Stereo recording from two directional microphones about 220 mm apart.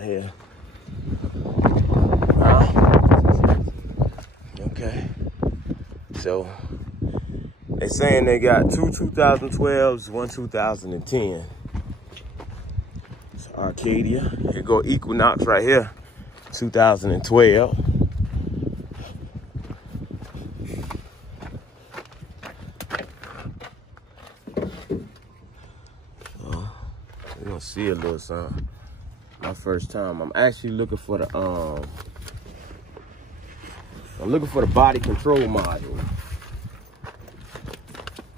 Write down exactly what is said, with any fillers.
here. Wow. Okay. So they're saying they got two two thousand twelves, one two thousand ten. It's Arcadia. Here go Equinox right here, two thousand twelve. Oh, we're gonna see a little something. My first time. I'm actually looking for the um I'm looking for the body control module.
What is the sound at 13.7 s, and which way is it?
Speech, 35° left (ahead or behind).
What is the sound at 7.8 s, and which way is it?
Speech, 15° left (ahead or behind).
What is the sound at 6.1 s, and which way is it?
Speech, 5° left (ahead or behind).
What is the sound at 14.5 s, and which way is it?
Speech, 20° left (ahead or behind).